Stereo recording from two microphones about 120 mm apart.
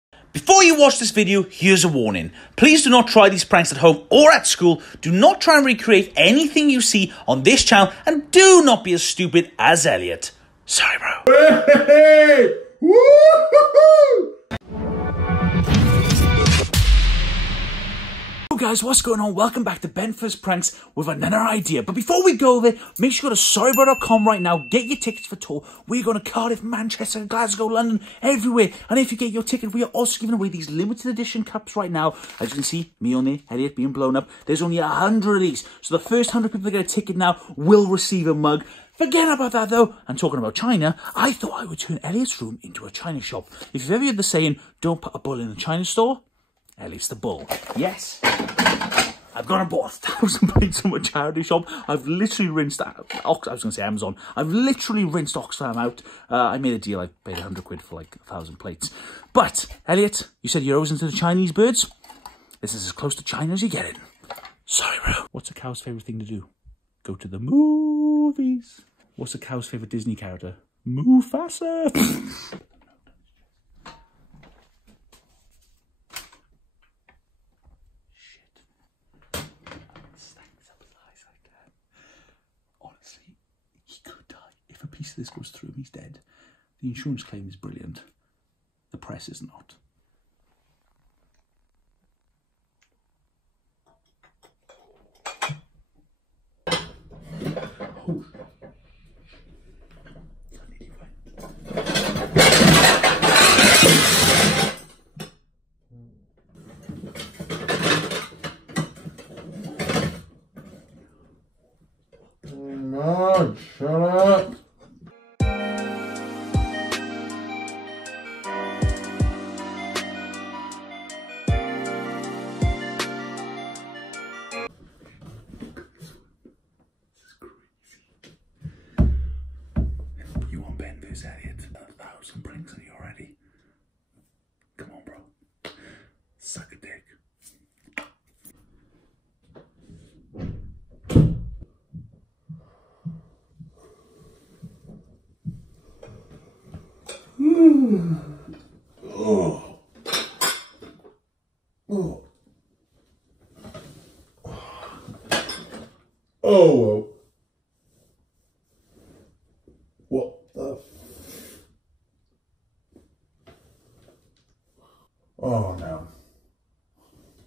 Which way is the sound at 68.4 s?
50° left (ahead or behind).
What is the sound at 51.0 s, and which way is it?
Speech, 40° left (ahead or behind).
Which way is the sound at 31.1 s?
50° left (ahead or behind).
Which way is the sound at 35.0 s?
50° left (ahead or behind).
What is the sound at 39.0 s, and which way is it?
Speech, 50° left (ahead or behind).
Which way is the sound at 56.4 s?
40° left (ahead or behind).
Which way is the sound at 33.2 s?
35° left (ahead or behind).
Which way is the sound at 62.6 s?
35° left (ahead or behind).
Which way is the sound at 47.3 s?
25° left (ahead or behind).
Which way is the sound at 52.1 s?
35° left (ahead or behind).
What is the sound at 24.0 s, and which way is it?
Speech, 55° left (ahead or behind).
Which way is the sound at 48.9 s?
25° left (ahead or behind).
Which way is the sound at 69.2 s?
65° left (ahead or behind).